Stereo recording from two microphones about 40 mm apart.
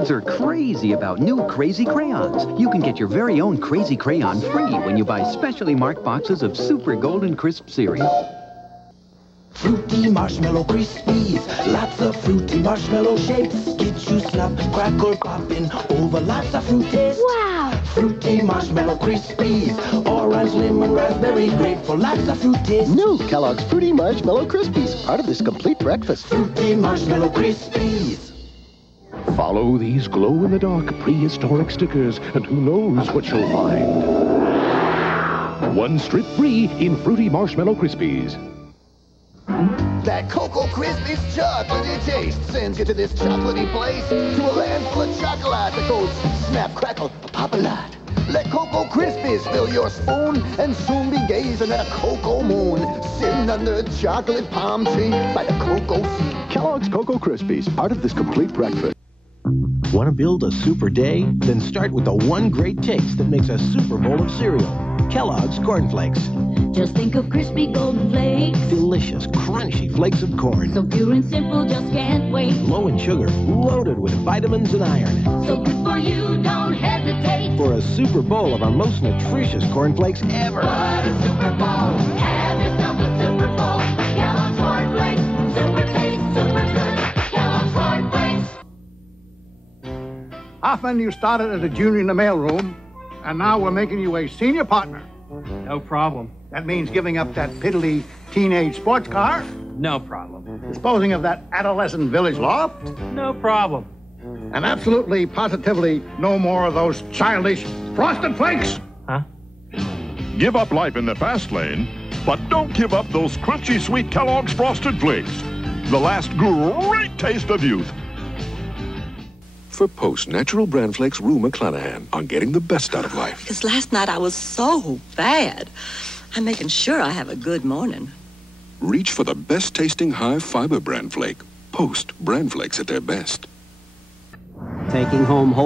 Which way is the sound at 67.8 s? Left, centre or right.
Left.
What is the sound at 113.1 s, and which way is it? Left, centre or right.
Speech, centre.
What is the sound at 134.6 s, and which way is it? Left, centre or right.
Speech, centre.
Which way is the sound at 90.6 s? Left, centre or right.
Centre.